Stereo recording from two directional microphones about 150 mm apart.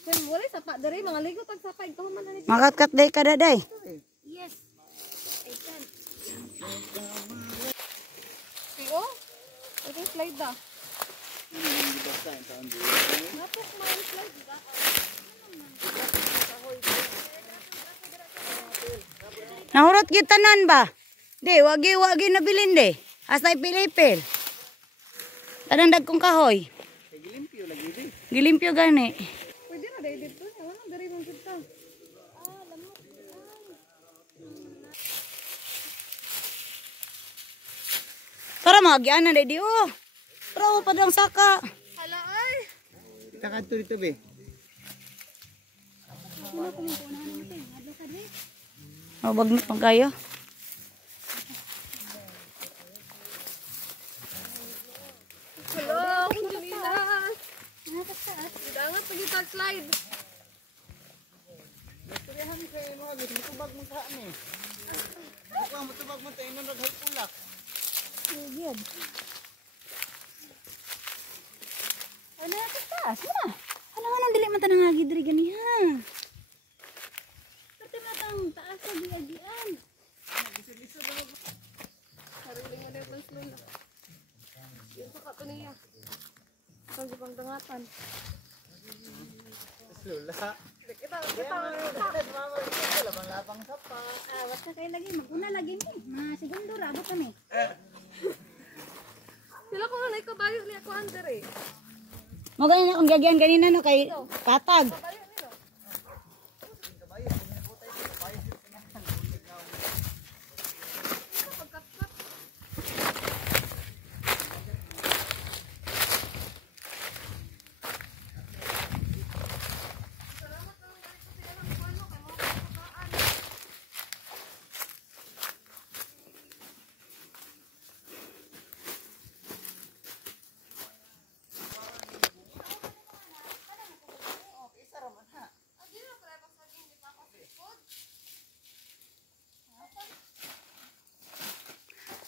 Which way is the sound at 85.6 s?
25° right (ahead or behind).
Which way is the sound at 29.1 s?
45° left (ahead or behind).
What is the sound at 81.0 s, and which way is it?
Speech, 15° left (ahead or behind).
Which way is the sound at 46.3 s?
10° right (ahead or behind).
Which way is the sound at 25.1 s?
15° right (ahead or behind).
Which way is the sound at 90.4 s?
5° left (ahead or behind).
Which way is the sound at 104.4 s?
45° right (ahead or behind).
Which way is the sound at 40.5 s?
25° left (ahead or behind).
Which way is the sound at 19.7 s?
15° right (ahead or behind).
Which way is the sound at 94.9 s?
60° left (ahead or behind).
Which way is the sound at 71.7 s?
10° left (ahead or behind).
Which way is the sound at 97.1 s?
90° left.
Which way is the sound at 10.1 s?
15° right (ahead or behind).